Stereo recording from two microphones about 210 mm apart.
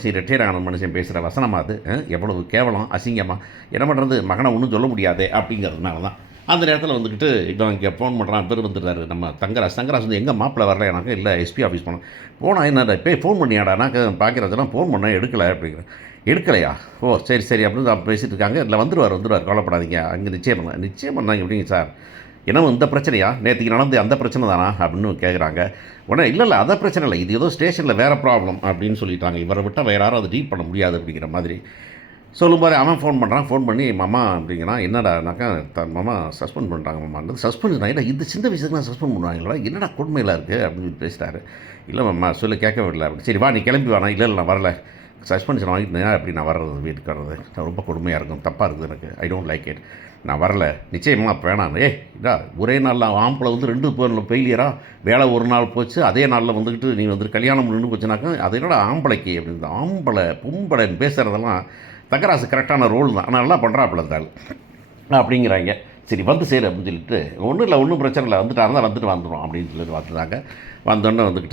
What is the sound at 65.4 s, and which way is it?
Speech, 15° right (ahead or behind).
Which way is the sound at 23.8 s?
20° right (ahead or behind).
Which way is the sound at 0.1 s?
20° right (ahead or behind).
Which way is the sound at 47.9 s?
20° right (ahead or behind).